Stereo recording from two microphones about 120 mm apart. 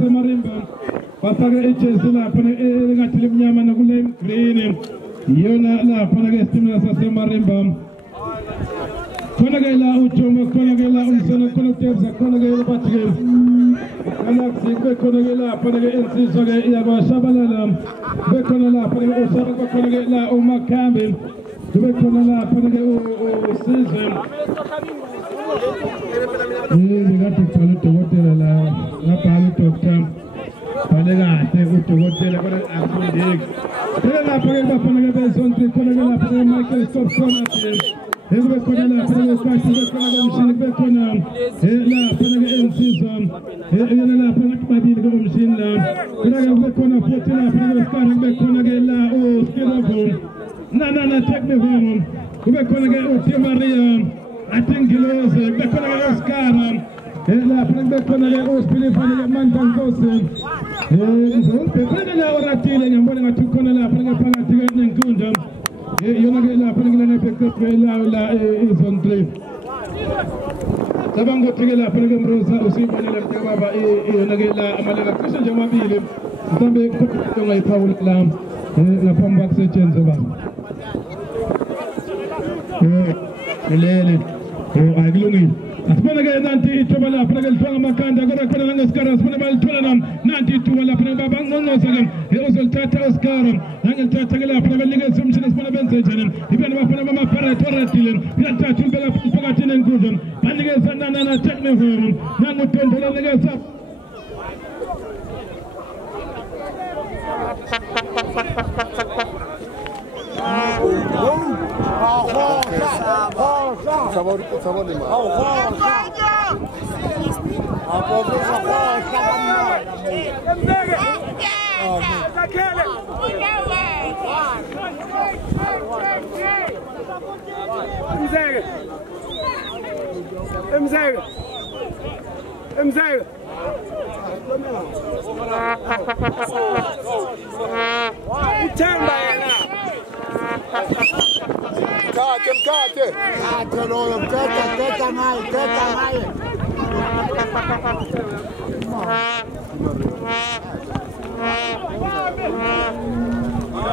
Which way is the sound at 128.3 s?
45° left (ahead or behind).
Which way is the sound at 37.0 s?
45° right (ahead or behind).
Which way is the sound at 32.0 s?
50° left (ahead or behind).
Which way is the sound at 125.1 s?
45° right (ahead or behind).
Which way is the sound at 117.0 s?
35° right (ahead or behind).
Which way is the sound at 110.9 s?
35° right (ahead or behind).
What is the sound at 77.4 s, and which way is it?
A man's voice, 30° left (ahead or behind).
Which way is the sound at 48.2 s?
40° left (ahead or behind).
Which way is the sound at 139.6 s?
45° right (ahead or behind).